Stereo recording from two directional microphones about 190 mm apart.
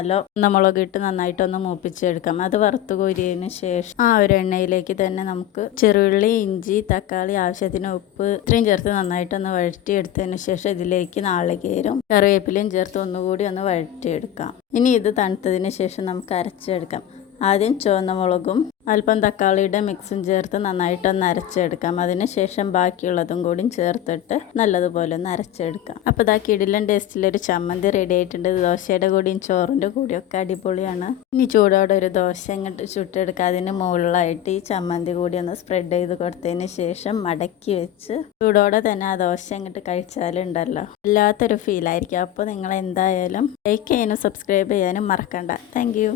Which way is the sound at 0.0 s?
35° left (ahead or behind).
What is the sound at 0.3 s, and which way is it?
Speech, 45° left (ahead or behind).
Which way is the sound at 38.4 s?
45° left (ahead or behind).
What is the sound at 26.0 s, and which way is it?
A woman's voice, 50° left (ahead or behind).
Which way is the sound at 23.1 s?
40° left (ahead or behind).